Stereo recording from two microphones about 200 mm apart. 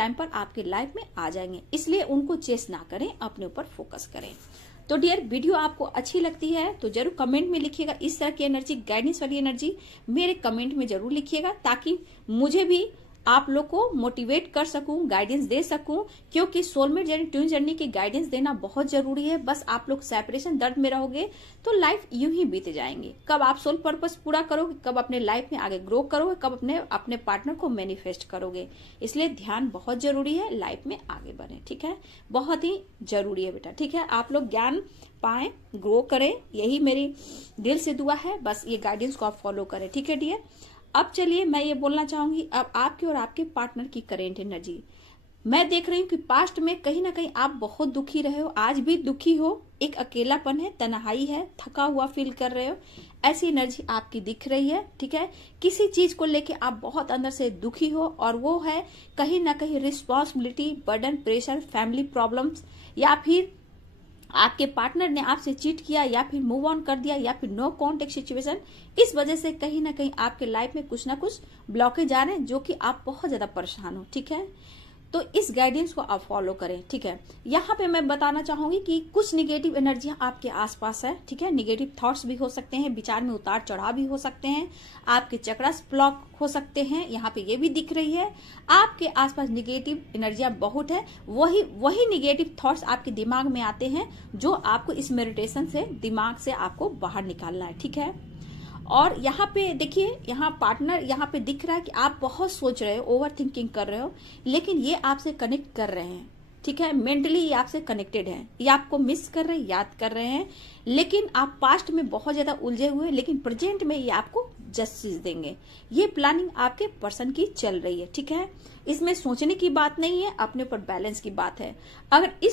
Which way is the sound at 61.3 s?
25° left (ahead or behind).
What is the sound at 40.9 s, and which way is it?
A woman's voice, 30° left (ahead or behind).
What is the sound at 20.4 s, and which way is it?
A woman's voice, 20° left (ahead or behind).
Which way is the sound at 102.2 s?
20° left (ahead or behind).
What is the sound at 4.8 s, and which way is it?
A woman's voice, 25° left (ahead or behind).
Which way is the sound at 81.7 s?
25° left (ahead or behind).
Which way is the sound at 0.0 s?
20° left (ahead or behind).